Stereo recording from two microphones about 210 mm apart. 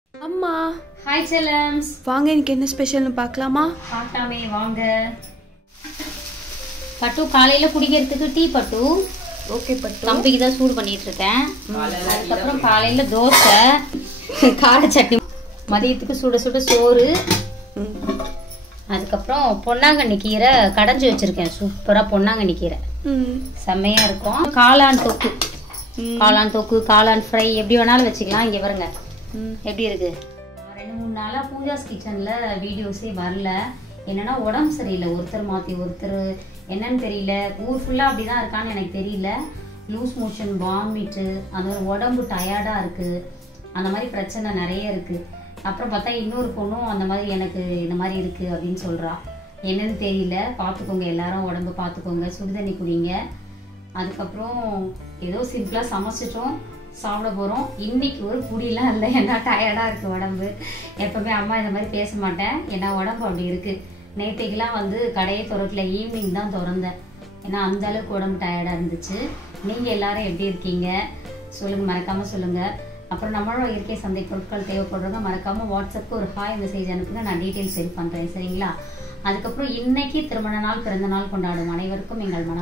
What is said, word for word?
அம்மா ஹாய் செல்லம்ஸ், வாங்க இன்னைக்கு என்ன ஸ்பெஷல்னு பார்க்கலாமா? பார்க்கலாமே வாங்க. பட்டு காலையில் குடிக்கிறதுக்கு டீ பட்டு. ஓகே பட்டு, தம்பிக்கு தான் சூடு பண்ணிட்டு இருக்கேன். அதுக்கப்புறம் காலையில் தோசை, கார சட்னி, மதியத்துக்கு சுட சுட சோறு, அதுக்கப்புறம் பொன்னாங்கண்ணி கீரை கடைஞ்சி வச்சிருக்கேன். சூப்பராக பொன்னாங்கண்ணி கீரை செம்மையாக இருக்கும். காளான் தொக்கு, காளான் தொக்கு, காளான் ஃப்ரை எப்படி வேணாலும் வச்சுக்கலாம். இங்கே பாருங்க எப்படி இருக்கு. ரெண்டு மூணு நாளாக பூஜாஸ் கிச்சனில் வீடியோஸே வரல. என்னன்னா உடம்பு சரியில்லை, ஒருத்தர் மாற்றி ஒருத்தர் என்னன்னு தெரியல. ஊர் ஃபுல்லாக அப்படி தான் இருக்கான்னு எனக்கு தெரியல. லூஸ் மோஷன், வாமிட்டு, அது உடம்பு டயர்டாக இருக்குது, அந்த மாதிரி பிரச்சனை நிறைய இருக்குது. அப்புறம் பார்த்தா இன்னொரு பொண்ணும் அந்த மாதிரி எனக்கு இந்த மாதிரி இருக்குது அப்படின்னு சொல்கிறா. என்னன்னு தெரியல. பார்த்துக்கோங்க, எல்லாரும் உடம்பு பார்த்துக்கோங்க, சுடுதண்ணி குடிங்க. அதுக்கப்புறம் ஏதோ சிம்பிளாக சமைச்சிட்டோம், சாப்பிட போகிறோம். இன்னைக்கு ஒரு குடிலாம் இல்லை, ஏன்னா டயர்டாக இருக்குது உடம்பு. எப்போவுமே அம்மா இந்த மாதிரி பேச மாட்டேன், ஏன்னா உடம்பு அப்படி இருக்குது. நேற்றைக்கெலாம் வந்து கடையை திறக்கல, ஈவினிங் தான் திறந்தேன், ஏன்னா அந்த அளவுக்கு உடம்பு டயர்டாக இருந்துச்சு. நீங்கள் எல்லாரும் எப்படி இருக்கீங்க சொல்லுங்கள், மறக்காமல் சொல்லுங்கள். அப்புறம் நம்மளோட இயற்கை சந்தை பொருட்கள் தேவைப்படுறவங்க மறக்காமல் வாட்ஸ்அப்புக்கு ஒரு ஹாய் மெசேஜ் அனுப்புங்க, நான் டீட்டெயில்ஸ் சென்ட் பண்ணுறேன், சரிங்களா? அதுக்கப்புறம் இன்னைக்கு திருமண நாள், பிறந்த நாள் கொண்டாடும் அனைவருக்கும் எங்கள் மனம்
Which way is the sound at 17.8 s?
5° right (ahead or behind).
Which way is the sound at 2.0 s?
Centre (ahead or behind).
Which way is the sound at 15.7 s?
15° left (ahead or behind).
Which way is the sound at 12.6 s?
35° left (ahead or behind).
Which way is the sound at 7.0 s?
25° left (ahead or behind).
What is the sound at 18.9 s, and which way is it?
Speech, 5° right (ahead or behind).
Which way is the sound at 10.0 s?
10° right (ahead or behind).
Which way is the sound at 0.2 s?
Centre (ahead or behind).